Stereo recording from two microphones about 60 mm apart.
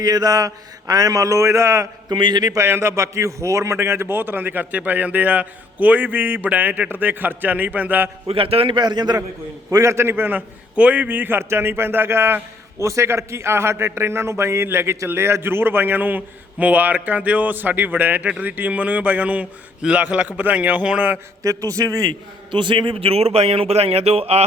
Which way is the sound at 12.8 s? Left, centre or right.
Right.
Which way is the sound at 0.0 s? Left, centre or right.
Right.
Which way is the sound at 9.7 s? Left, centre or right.
Right.